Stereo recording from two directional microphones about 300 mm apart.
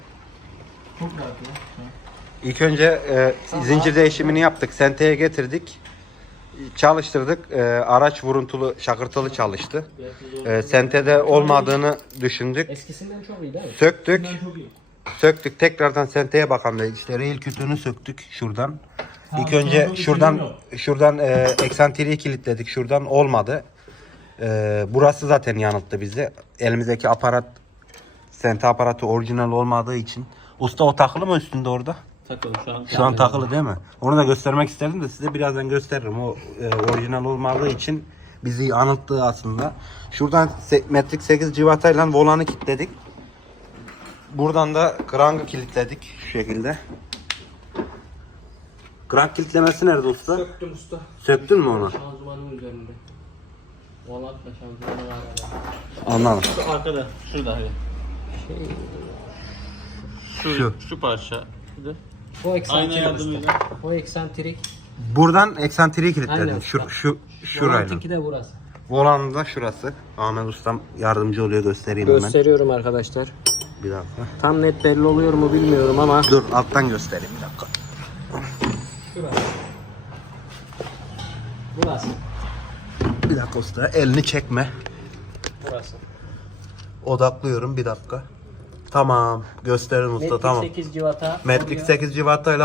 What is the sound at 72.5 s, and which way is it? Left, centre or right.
Speech, centre.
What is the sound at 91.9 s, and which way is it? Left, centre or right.
A man's voice, left.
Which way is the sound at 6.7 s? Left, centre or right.
Centre.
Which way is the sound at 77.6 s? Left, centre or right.
Right.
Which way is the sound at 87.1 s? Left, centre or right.
Centre.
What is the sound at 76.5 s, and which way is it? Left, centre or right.
Speech, centre.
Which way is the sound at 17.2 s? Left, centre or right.
Centre.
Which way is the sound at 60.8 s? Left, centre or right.
Right.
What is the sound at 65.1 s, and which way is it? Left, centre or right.
A man's voice, centre.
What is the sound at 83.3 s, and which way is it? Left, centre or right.
A man's voice, centre.